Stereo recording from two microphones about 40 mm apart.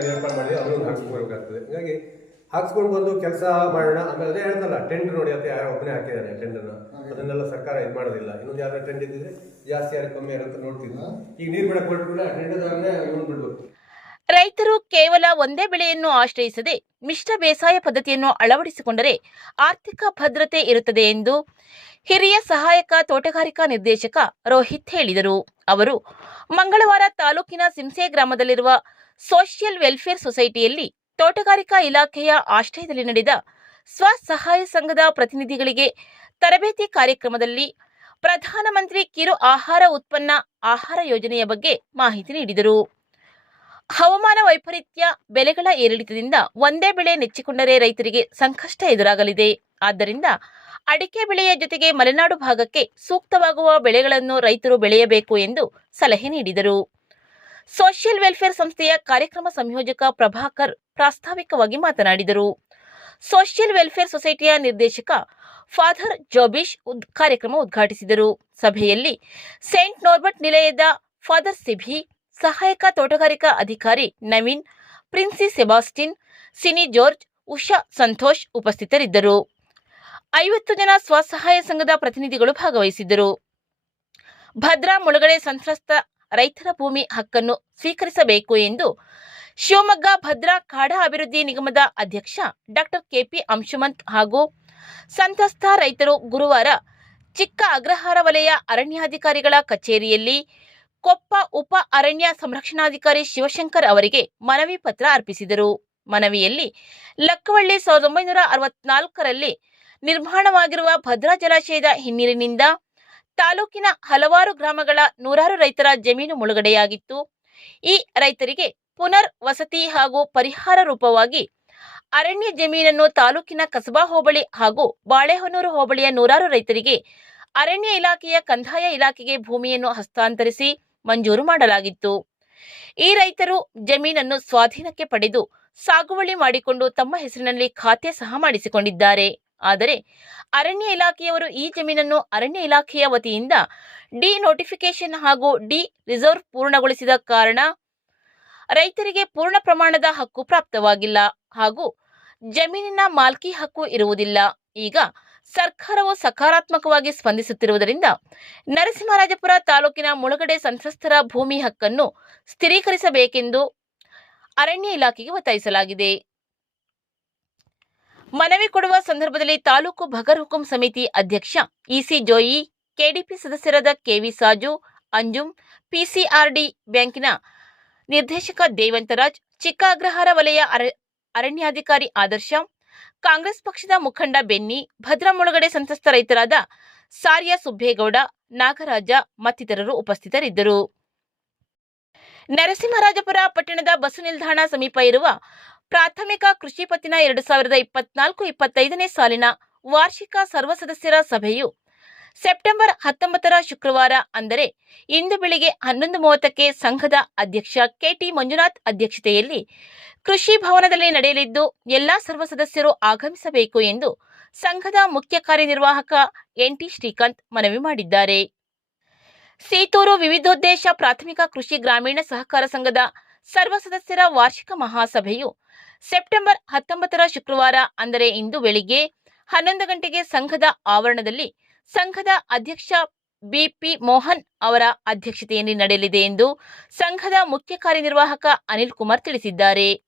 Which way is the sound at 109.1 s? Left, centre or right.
Right.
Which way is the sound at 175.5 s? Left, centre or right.
Right.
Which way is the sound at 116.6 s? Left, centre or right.
Right.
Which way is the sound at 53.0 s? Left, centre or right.
Right.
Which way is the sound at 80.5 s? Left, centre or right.
Right.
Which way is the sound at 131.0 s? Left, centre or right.
Right.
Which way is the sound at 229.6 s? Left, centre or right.
Right.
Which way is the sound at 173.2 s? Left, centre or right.
Right.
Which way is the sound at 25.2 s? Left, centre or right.
Right.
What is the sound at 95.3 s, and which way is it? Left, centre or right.
A woman's voice, right.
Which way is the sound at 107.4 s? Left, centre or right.
Right.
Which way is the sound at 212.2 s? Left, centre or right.
Right.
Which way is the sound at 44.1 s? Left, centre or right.
Right.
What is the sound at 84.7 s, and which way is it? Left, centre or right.
Speech, right.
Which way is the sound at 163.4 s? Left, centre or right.
Right.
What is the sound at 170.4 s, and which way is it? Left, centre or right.
A woman's voice, right.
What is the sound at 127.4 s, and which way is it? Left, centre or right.
A woman's voice, right.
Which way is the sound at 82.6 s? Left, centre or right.
Centre.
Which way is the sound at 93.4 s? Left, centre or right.
Right.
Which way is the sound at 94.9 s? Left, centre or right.
Centre.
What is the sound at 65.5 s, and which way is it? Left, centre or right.
A woman's voice, right.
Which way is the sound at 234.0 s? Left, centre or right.
Right.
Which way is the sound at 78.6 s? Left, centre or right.
Right.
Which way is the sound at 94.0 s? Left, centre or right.
Right.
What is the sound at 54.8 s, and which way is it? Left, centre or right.
A woman's voice, right.